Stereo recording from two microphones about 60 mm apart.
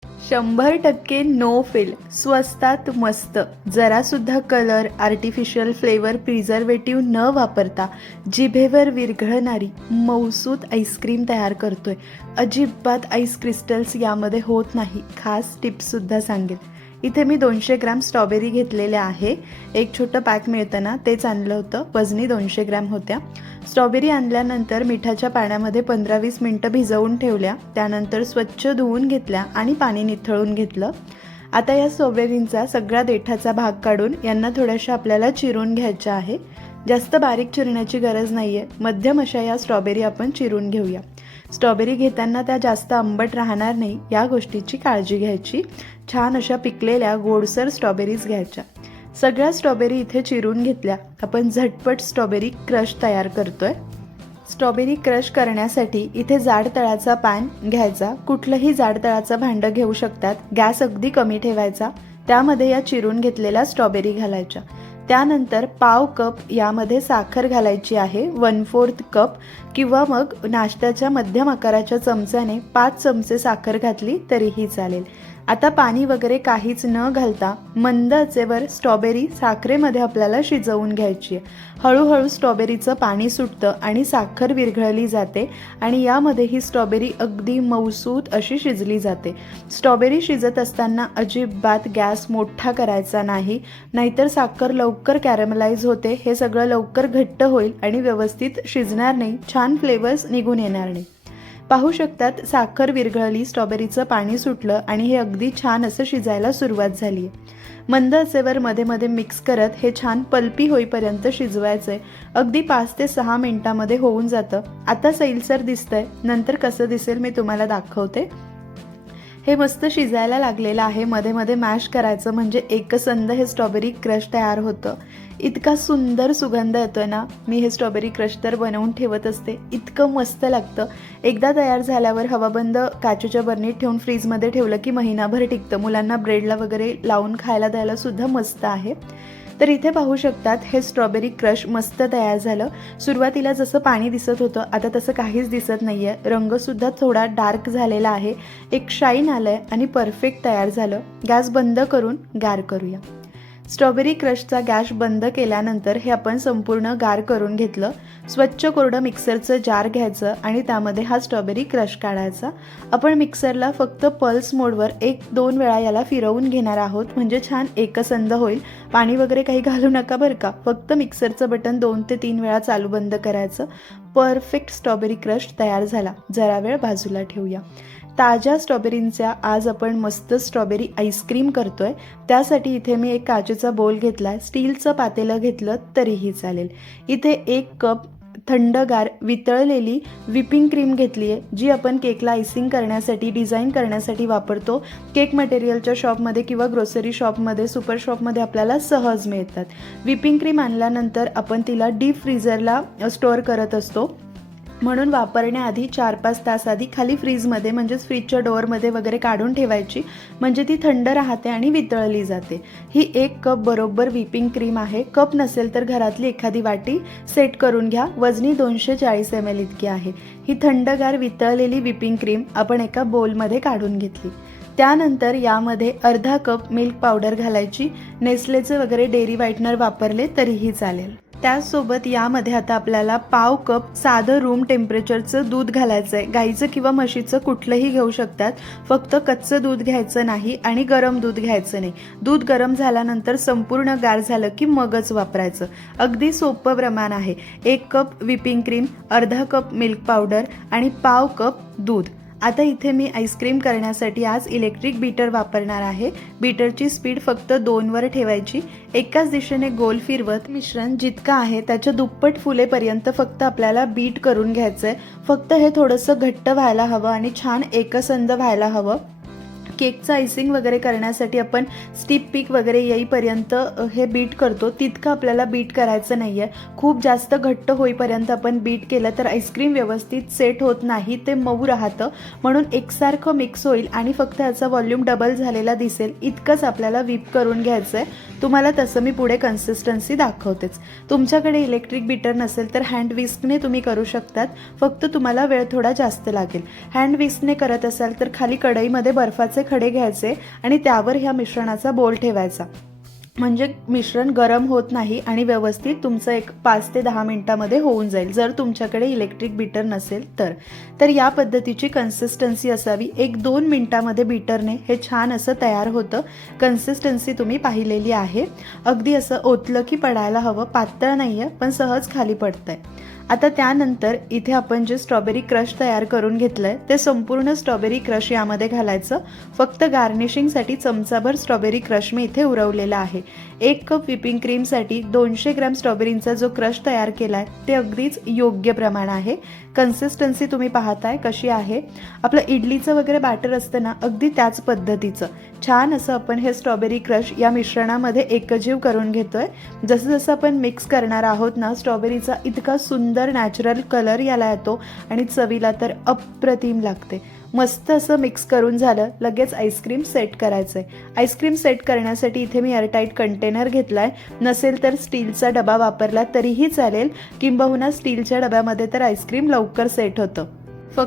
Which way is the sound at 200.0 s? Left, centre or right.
Left.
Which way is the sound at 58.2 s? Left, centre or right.
Left.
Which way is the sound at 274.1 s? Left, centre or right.
Left.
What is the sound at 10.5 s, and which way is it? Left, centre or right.
A woman's voice, left.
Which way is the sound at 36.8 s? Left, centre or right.
Left.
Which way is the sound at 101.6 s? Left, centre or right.
Centre.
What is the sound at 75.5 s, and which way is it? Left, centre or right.
A woman's voice, left.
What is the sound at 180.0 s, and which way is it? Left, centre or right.
A woman's voice, centre.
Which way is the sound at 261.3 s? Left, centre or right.
Left.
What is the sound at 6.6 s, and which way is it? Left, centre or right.
Speech, left.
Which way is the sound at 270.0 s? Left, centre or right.
Left.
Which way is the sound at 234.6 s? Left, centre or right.
Left.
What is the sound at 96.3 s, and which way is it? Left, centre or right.
A woman's voice, left.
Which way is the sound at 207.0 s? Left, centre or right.
Left.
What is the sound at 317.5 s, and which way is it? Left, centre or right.
A woman's voice, left.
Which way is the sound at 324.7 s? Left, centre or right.
Left.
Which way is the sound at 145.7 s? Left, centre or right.
Left.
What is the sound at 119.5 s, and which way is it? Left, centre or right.
A woman's voice, left.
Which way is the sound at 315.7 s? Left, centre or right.
Left.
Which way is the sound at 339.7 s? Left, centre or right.
Left.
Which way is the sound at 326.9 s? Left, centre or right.
Left.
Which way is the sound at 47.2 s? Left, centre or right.
Left.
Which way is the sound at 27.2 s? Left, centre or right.
Left.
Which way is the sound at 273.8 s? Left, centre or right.
Left.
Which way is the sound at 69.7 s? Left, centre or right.
Left.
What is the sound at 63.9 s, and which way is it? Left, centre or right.
A woman's voice, left.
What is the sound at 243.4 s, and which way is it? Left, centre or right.
A woman's voice, left.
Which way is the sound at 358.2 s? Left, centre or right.
Left.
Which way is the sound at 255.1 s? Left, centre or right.
Left.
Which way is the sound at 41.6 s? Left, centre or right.
Left.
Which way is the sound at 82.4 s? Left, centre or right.
Left.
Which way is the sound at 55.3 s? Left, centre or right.
Left.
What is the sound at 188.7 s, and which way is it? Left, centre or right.
A woman's voice, left.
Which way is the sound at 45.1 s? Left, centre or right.
Left.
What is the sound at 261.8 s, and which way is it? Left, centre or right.
A woman's voice, left.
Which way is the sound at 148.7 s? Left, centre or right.
Left.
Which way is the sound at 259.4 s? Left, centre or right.
Centre.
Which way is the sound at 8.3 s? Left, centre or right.
Left.